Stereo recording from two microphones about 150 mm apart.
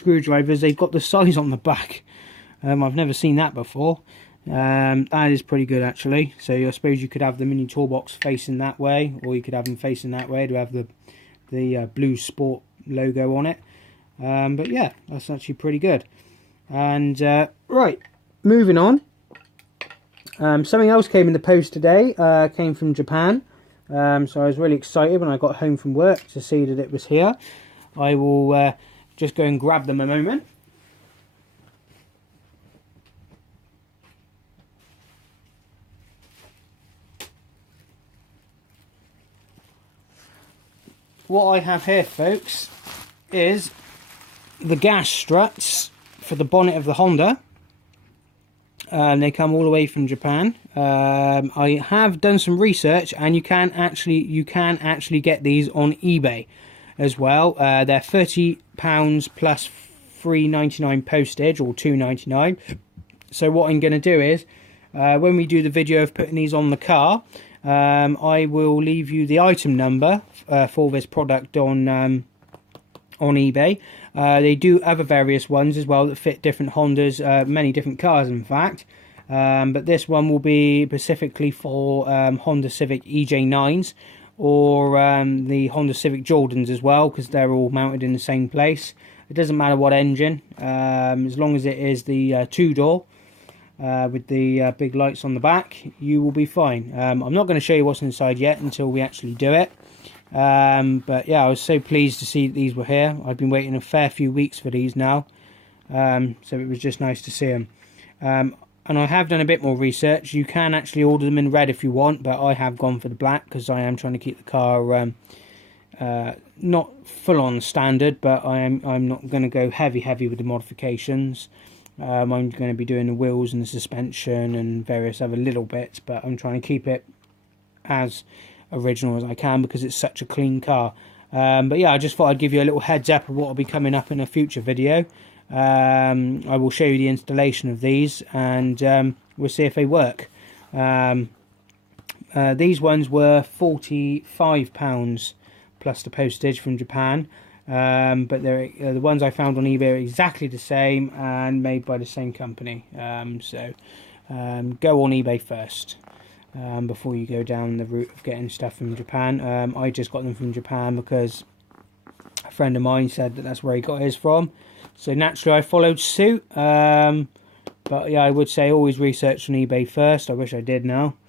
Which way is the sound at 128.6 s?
45° left (ahead or behind).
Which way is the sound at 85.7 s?
45° left (ahead or behind).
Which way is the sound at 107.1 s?
60° left (ahead or behind).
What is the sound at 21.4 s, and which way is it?
Speech, 30° left (ahead or behind).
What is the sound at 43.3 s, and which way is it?
Speech, 55° left (ahead or behind).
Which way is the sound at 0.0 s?
50° left (ahead or behind).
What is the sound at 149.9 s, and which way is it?
Speech, 55° left (ahead or behind).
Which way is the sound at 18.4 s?
30° left (ahead or behind).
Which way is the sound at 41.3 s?
60° left (ahead or behind).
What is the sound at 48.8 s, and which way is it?
Speech, 50° left (ahead or behind).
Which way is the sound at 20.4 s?
30° left (ahead or behind).